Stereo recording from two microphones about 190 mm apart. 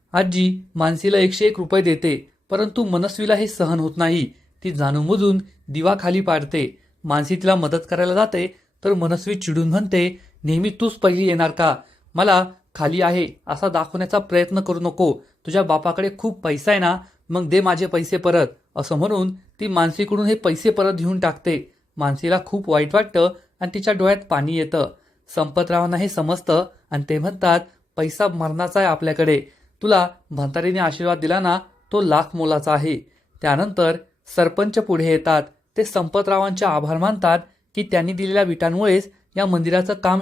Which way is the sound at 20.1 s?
Centre (ahead or behind).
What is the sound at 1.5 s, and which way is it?
Speech, 25° right (ahead or behind).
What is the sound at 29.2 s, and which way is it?
Speech, 20° right (ahead or behind).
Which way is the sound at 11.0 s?
25° right (ahead or behind).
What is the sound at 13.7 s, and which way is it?
Speech, 5° right (ahead or behind).